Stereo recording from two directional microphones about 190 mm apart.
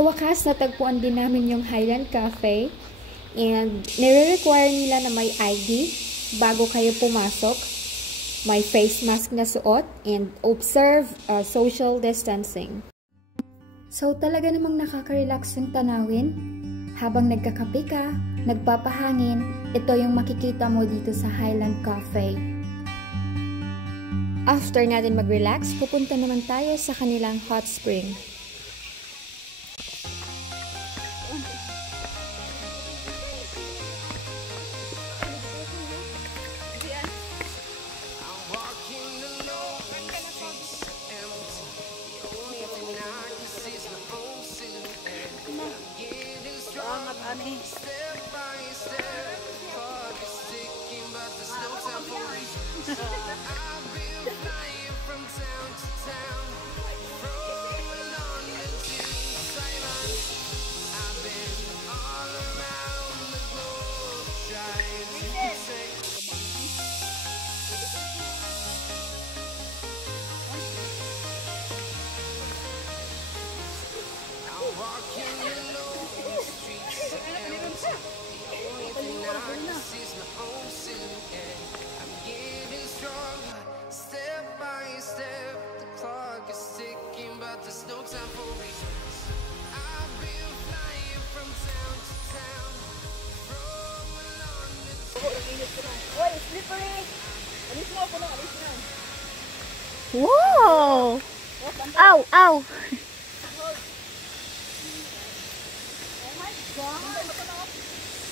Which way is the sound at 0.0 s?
40° right (ahead or behind).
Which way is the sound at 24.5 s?
45° right (ahead or behind).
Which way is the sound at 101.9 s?
10° right (ahead or behind).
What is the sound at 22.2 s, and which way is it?
Music, 45° right (ahead or behind).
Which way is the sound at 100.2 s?
5° right (ahead or behind).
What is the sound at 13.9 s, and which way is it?
A woman's voice, 45° right (ahead or behind).